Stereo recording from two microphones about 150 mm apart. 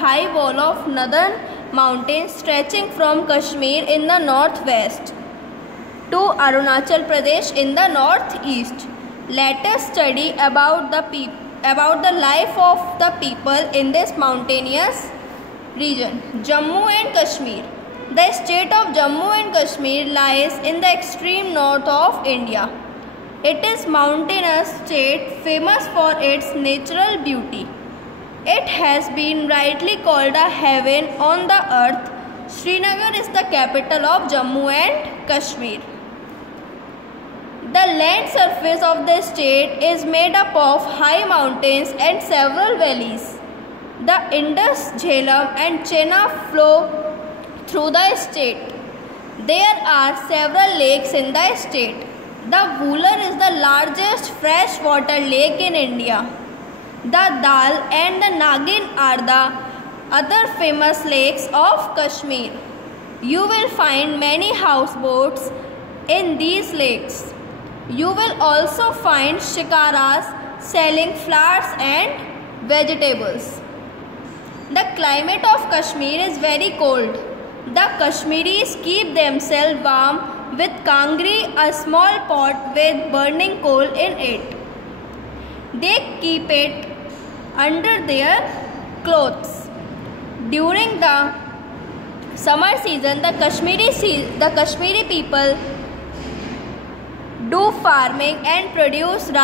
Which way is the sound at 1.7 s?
40° left (ahead or behind).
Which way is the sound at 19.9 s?
40° left (ahead or behind).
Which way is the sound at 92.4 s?
40° left (ahead or behind).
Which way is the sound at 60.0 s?
45° left (ahead or behind).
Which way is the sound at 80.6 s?
45° left (ahead or behind).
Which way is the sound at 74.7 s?
35° left (ahead or behind).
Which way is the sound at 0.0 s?
40° left (ahead or behind).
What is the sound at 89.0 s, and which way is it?
A woman's voice, 35° left (ahead or behind).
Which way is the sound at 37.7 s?
40° left (ahead or behind).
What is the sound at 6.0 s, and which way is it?
A woman's voice, 10° left (ahead or behind).